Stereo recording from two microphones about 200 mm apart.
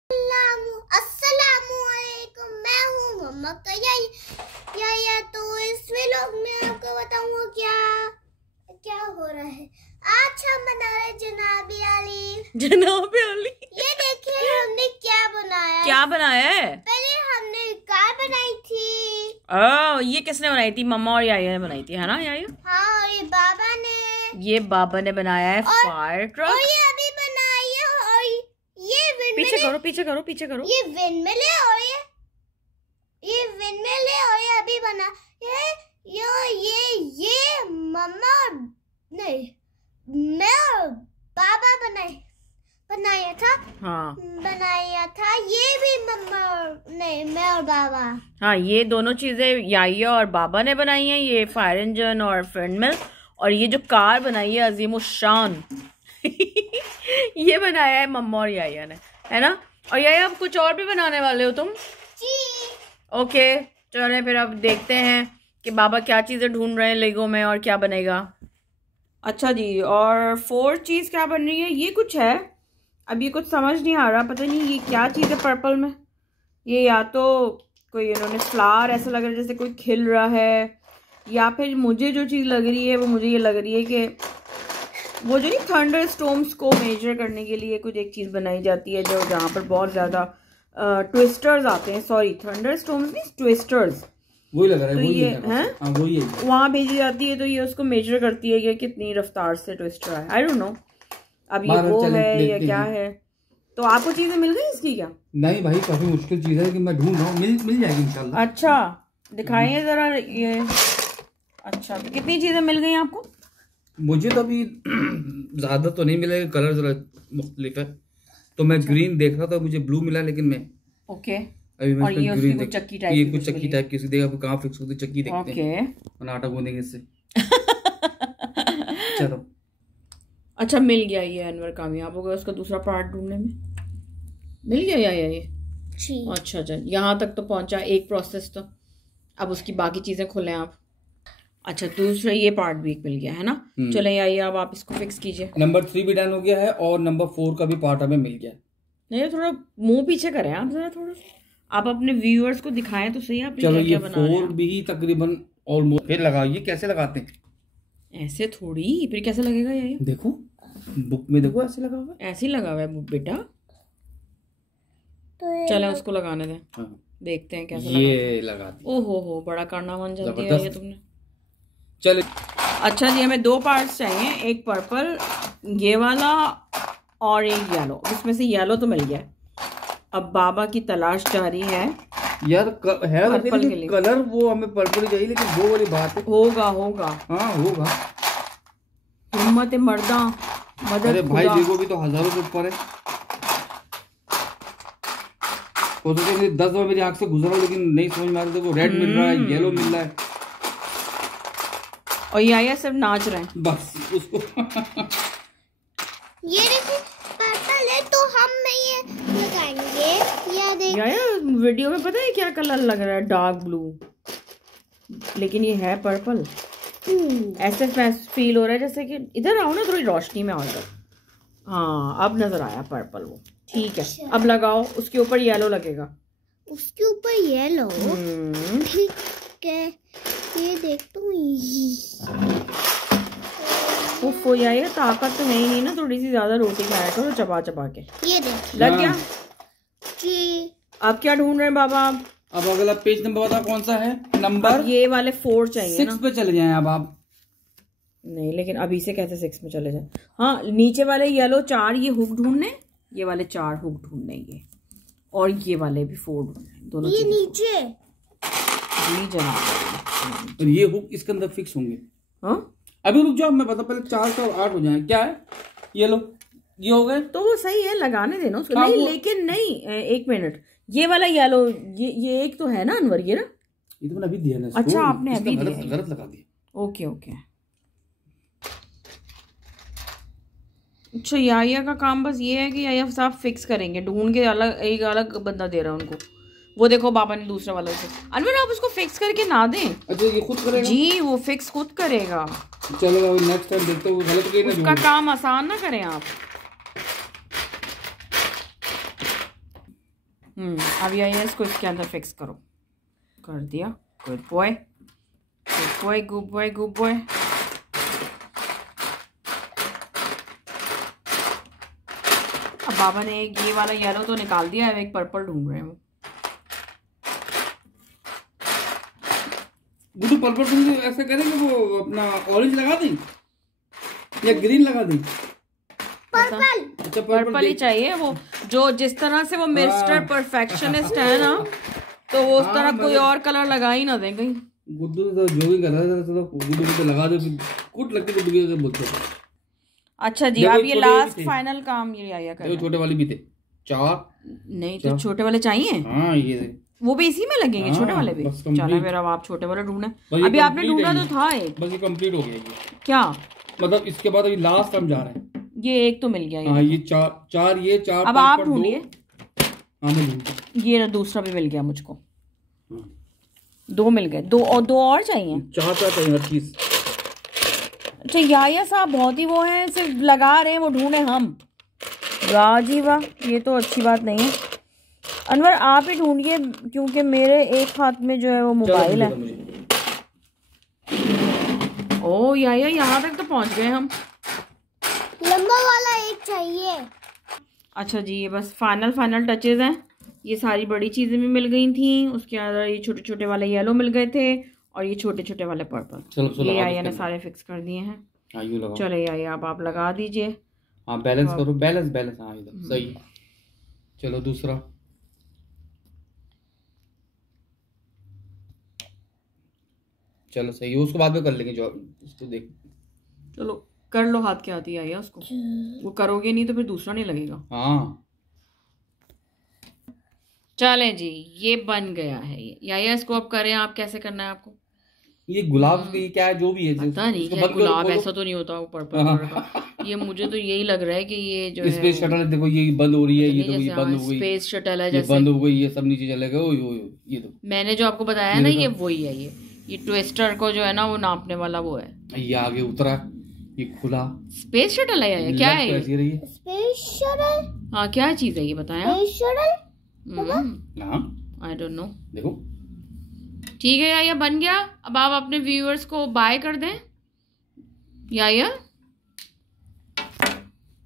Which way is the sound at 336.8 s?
65° left (ahead or behind).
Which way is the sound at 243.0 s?
Centre (ahead or behind).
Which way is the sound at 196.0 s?
10° left (ahead or behind).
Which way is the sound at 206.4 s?
40° right (ahead or behind).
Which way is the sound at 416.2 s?
10° right (ahead or behind).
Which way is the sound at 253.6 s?
10° left (ahead or behind).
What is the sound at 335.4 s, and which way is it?
Speech, 55° left (ahead or behind).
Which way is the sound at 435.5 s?
50° left (ahead or behind).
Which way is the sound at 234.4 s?
10° left (ahead or behind).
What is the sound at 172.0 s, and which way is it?
Speech, 25° left (ahead or behind).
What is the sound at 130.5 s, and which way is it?
A woman's voice, 5° right (ahead or behind).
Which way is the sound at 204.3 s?
35° left (ahead or behind).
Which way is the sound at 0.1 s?
45° right (ahead or behind).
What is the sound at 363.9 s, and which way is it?
A woman's voice, 10° left (ahead or behind).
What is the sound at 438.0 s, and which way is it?
A woman's voice, centre (ahead or behind).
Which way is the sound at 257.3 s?
90° right.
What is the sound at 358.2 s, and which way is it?
A woman's voice, 5° left (ahead or behind).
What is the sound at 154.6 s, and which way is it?
Speech, 25° left (ahead or behind).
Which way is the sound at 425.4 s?
55° left (ahead or behind).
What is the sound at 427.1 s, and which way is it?
A woman's voice, centre (ahead or behind).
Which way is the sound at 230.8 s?
40° right (ahead or behind).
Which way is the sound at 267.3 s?
15° left (ahead or behind).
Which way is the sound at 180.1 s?
Centre (ahead or behind).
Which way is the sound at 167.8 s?
20° left (ahead or behind).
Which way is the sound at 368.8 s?
20° left (ahead or behind).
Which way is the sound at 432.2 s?
50° left (ahead or behind).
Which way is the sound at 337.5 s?
70° left (ahead or behind).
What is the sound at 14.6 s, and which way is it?
Child singing, 55° right (ahead or behind).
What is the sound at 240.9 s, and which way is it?
A woman's voice, 10° left (ahead or behind).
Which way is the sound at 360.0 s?
30° left (ahead or behind).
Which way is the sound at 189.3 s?
10° left (ahead or behind).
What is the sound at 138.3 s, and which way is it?
A woman's voice, centre (ahead or behind).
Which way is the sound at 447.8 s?
Centre (ahead or behind).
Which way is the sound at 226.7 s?
45° right (ahead or behind).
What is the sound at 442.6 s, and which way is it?
Speech, 50° left (ahead or behind).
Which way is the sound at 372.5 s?
10° left (ahead or behind).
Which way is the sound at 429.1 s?
50° left (ahead or behind).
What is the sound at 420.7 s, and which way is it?
A woman's voice, centre (ahead or behind).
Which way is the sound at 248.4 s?
10° left (ahead or behind).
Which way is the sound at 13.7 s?
50° right (ahead or behind).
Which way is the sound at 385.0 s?
50° left (ahead or behind).